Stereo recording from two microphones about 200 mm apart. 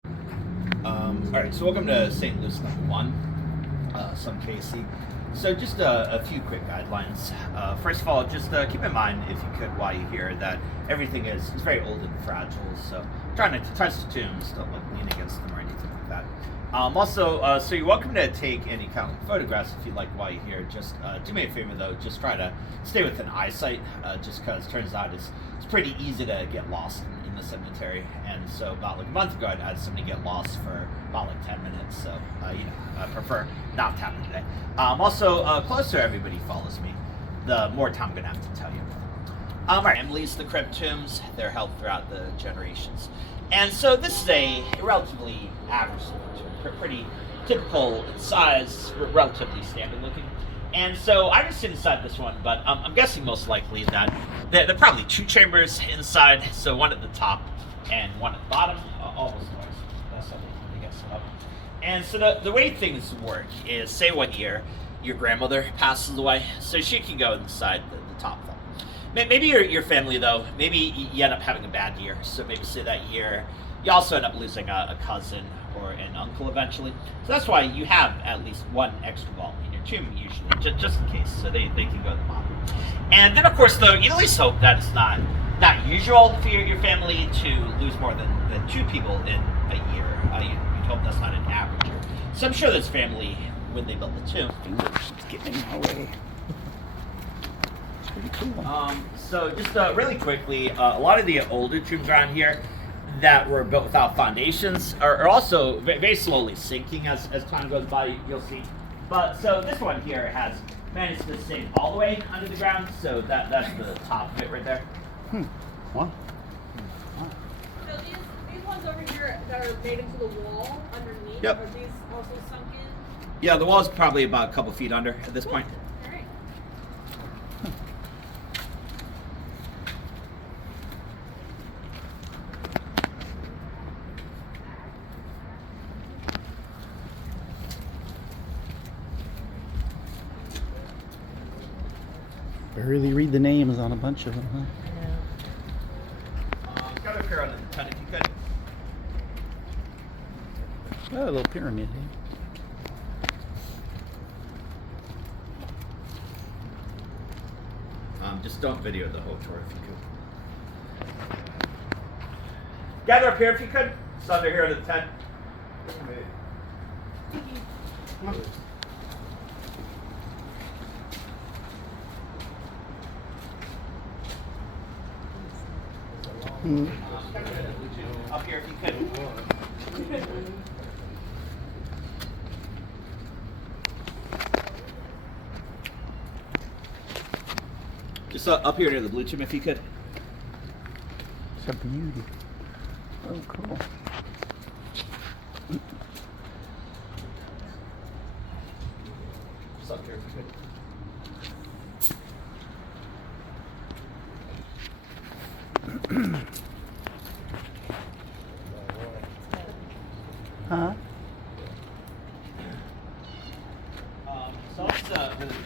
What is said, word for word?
Um, all right, so welcome to Saint Luke's number one, uh, some K C. So just a, a few quick guidelines. Uh, first of all, just uh, keep in mind, if you could, while you're here, that everything is, is very old and fragile, so try not to touch the tombs, don't like lean against them or anything like that. Um, also, uh, so you're welcome to take any kind of photographs if you'd like while you're here. Just uh, do me a favor though, just try to stay within eyesight, uh, just because it turns out it's, it's pretty easy to get lost in, in the cemetery. And so about like a month ago, I'd had somebody get lost for about like ten minutes, so uh, you know, I prefer not to happen today. Um, also, uh, closer everybody follows me, the more time I'm going to have to tell you. Um, our families, the crypt tombs, they're held throughout the generations. And so this is a relatively average tomb, pretty typical in size, relatively standard looking. And so I haven't seen inside this one, but um, I'm guessing most likely that there are probably two chambers inside, so one at the top and one at the bottom, uh, almost twice. That's how they guess it up. And so the, the way things work is, say one year your grandmother passes away, so she can go inside the, the top vault. Maybe your, your family, though, maybe you end up having a bad year, so maybe say that year you also end up losing a, a cousin or an uncle eventually. So that's why you have at least one extra vault in your tomb usually, just, just in case, so they, they can go to the bottom. And then, of course, though, you at least hope that it's not not usual for your, your family to lose more than, than two people in a year. Uh, you, you'd hope that's not an average year. So I'm sure this family, when they built the tomb, it's getting in my way. It's pretty cool. Um, so just uh, really quickly, uh, a lot of the older tombs around here that were built without foundations are, are also very, very slowly sinking as, as time goes by, you'll see. But so this one here has managed to sink all the way under the ground, so that that's the top bit right there. Hmm. What? Hmm. So these, these ones over here that are made into the wall underneath, yep. Are these also sunk in? Yeah, the wall's probably about a couple feet under at this cool. point. All right. Barely read the names on a bunch of them, huh? Got a pyramid, if you could. Oh, a little pyramid. Eh? Um, just don't video the whole tour if you could. Gather up here if you could. It's under here in the tent. Come on. Hmm. Up here if you could. Just uh, up here near the blue tomb if you could. It's a beauty. Oh, cool. Just up here if you could. Huh? Um, so that's uh, really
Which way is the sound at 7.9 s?
10° left (ahead or behind).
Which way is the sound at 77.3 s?
30° right (ahead or behind).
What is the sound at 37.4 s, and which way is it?
Speech, 15° left (ahead or behind).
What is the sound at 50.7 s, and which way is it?
Speech, 30° right (ahead or behind).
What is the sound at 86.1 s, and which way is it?
Speech, 30° right (ahead or behind).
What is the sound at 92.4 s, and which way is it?
Speech, 35° right (ahead or behind).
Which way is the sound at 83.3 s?
20° right (ahead or behind).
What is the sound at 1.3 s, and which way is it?
Speech, 30° right (ahead or behind).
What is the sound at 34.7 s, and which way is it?
A man's voice, 15° left (ahead or behind).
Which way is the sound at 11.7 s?
20° right (ahead or behind).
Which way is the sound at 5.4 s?
25° right (ahead or behind).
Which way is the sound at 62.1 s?
35° right (ahead or behind).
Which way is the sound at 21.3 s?
25° right (ahead or behind).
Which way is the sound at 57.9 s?
30° right (ahead or behind).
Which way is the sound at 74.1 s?
20° left (ahead or behind).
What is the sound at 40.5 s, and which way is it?
Speech, 15° left (ahead or behind).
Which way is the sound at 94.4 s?
20° right (ahead or behind).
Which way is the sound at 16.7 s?
15° left (ahead or behind).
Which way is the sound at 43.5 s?
15° left (ahead or behind).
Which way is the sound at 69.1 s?
20° left (ahead or behind).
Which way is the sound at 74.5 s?
5° right (ahead or behind).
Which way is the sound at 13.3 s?
10° left (ahead or behind).